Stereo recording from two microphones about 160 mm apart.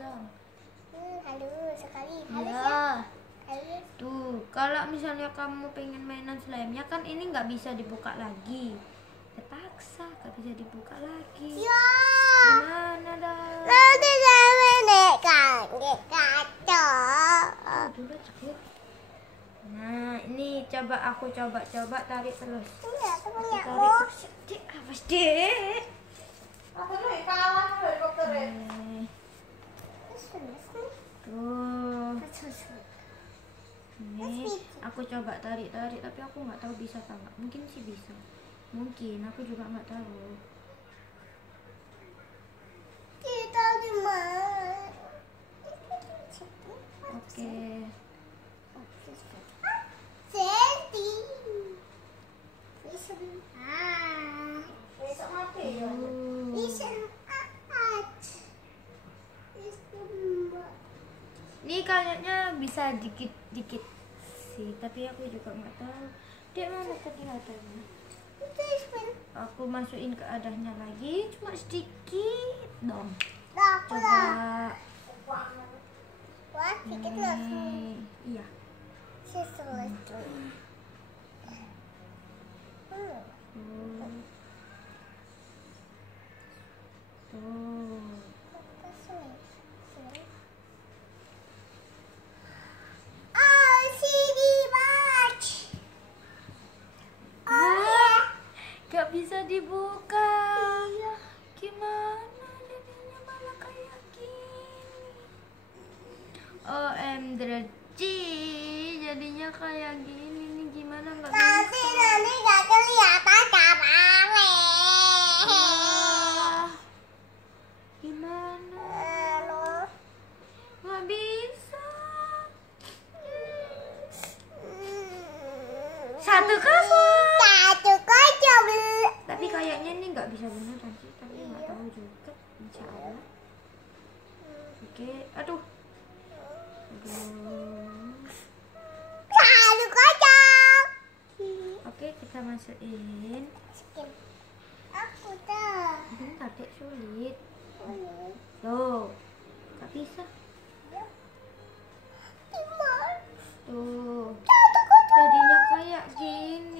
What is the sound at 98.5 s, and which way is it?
Female singing, centre (ahead or behind).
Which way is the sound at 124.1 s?
20° right (ahead or behind).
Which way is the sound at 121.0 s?
5° left (ahead or behind).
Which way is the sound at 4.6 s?
Centre (ahead or behind).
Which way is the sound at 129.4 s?
5° left (ahead or behind).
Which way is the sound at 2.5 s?
5° right (ahead or behind).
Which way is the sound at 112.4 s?
20° right (ahead or behind).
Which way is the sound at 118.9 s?
25° right (ahead or behind).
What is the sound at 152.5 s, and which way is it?
Dog, 30° right (ahead or behind).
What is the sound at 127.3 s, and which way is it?
Child singing, 25° right (ahead or behind).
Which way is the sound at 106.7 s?
5° left (ahead or behind).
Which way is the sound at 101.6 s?
5° left (ahead or behind).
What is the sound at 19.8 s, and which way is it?
A woman's voice, 5° right (ahead or behind).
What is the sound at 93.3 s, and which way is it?
Child singing, 30° right (ahead or behind).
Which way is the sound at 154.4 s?
30° right (ahead or behind).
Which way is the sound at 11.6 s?
30° right (ahead or behind).